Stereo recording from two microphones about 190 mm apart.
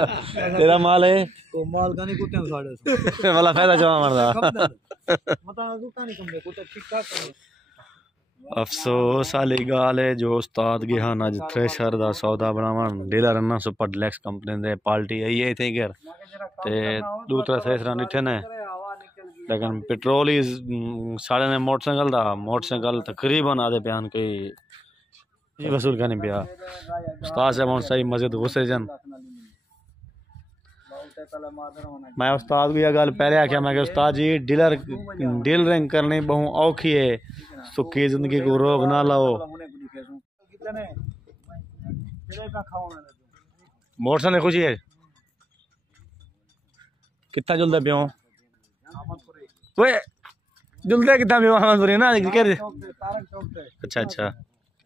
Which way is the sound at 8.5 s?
Centre (ahead or behind).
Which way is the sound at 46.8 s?
30° right (ahead or behind).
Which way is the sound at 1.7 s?
45° right (ahead or behind).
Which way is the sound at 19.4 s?
10° right (ahead or behind).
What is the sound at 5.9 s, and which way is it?
Speech, 45° right (ahead or behind).